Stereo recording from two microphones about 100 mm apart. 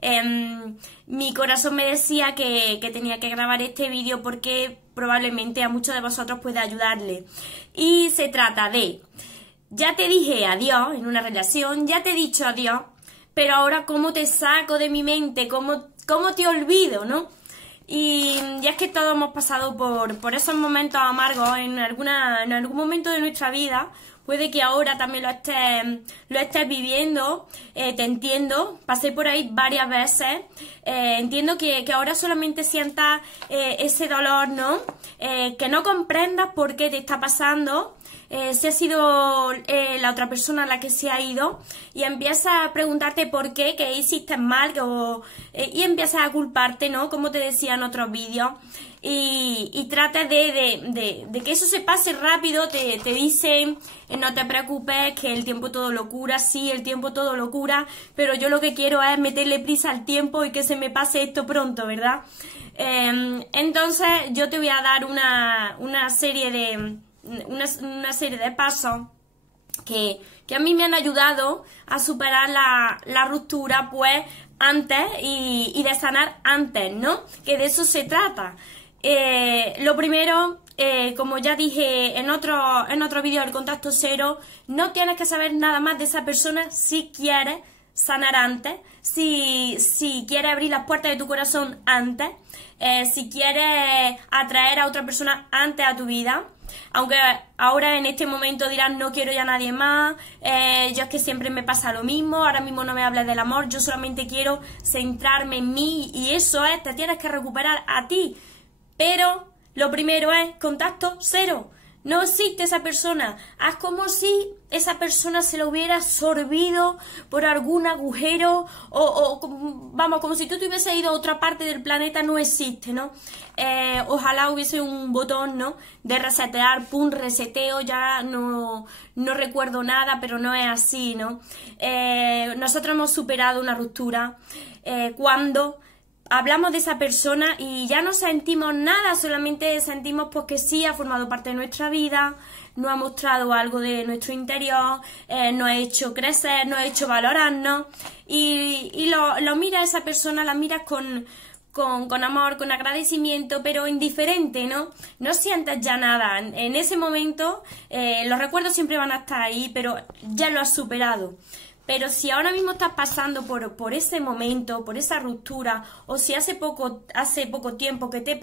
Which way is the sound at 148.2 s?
20° left (ahead or behind).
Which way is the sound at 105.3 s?
20° left (ahead or behind).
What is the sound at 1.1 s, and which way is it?
A woman's voice, 20° left (ahead or behind).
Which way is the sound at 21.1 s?
20° left (ahead or behind).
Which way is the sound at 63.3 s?
20° left (ahead or behind).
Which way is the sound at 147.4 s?
15° left (ahead or behind).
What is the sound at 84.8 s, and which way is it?
A woman's voice, 20° left (ahead or behind).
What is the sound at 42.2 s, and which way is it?
Speech, 20° left (ahead or behind).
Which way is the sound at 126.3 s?
15° left (ahead or behind).